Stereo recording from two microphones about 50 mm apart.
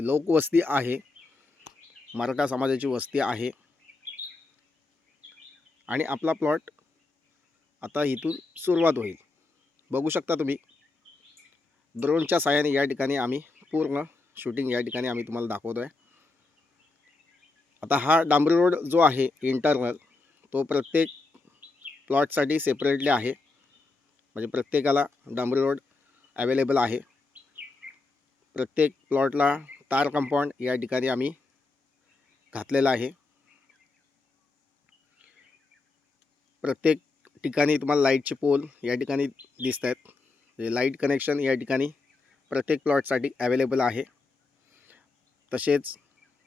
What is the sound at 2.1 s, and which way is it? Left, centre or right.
Speech, centre.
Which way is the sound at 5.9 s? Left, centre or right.
Right.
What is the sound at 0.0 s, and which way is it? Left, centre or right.
Speech, right.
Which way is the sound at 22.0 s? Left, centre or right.
Right.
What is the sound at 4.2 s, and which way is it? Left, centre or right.
Bird, right.